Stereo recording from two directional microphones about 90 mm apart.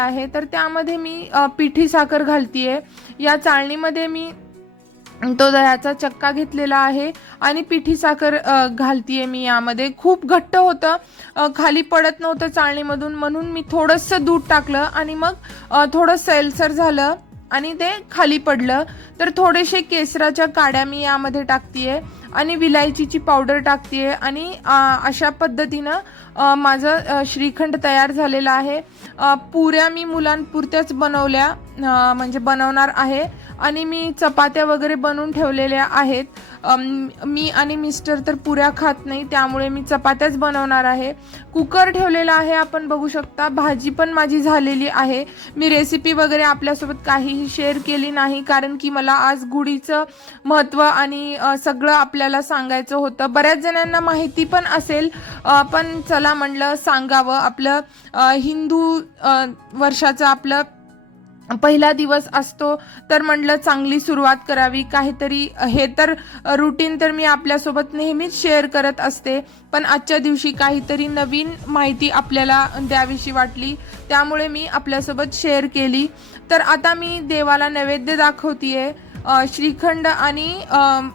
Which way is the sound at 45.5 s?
45° left (ahead or behind).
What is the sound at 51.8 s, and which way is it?
A woman's voice, 35° left (ahead or behind).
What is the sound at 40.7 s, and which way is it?
Speech, 25° left (ahead or behind).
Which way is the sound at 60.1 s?
45° left (ahead or behind).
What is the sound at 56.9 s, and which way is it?
A woman's voice, 30° left (ahead or behind).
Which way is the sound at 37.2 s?
45° left (ahead or behind).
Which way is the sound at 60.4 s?
30° left (ahead or behind).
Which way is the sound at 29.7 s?
45° left (ahead or behind).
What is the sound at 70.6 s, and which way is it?
A woman's voice, 50° left (ahead or behind).